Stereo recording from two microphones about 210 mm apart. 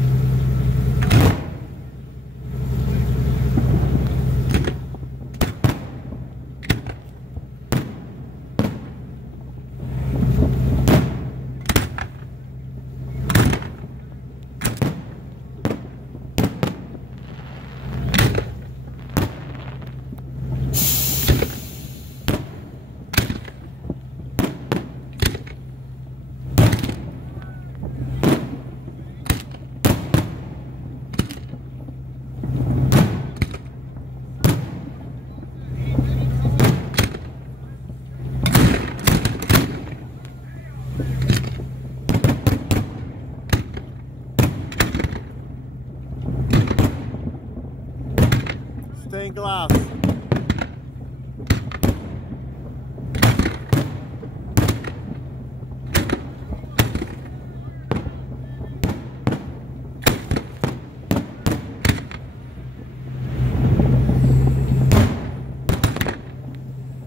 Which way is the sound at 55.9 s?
55° right (ahead or behind).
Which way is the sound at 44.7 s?
55° right (ahead or behind).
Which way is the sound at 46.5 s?
55° right (ahead or behind).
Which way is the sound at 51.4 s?
55° right (ahead or behind).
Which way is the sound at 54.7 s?
55° right (ahead or behind).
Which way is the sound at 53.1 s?
60° right (ahead or behind).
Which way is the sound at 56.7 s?
55° right (ahead or behind).